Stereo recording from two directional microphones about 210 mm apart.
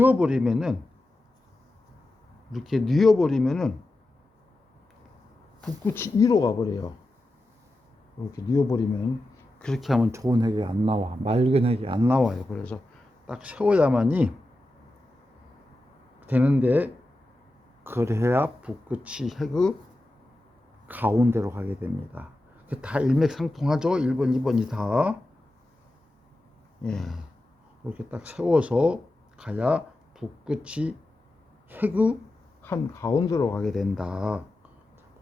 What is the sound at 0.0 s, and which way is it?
Speech, 5° right (ahead or behind).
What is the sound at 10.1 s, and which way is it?
Speech, 15° right (ahead or behind).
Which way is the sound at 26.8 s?
Centre (ahead or behind).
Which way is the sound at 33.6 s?
Centre (ahead or behind).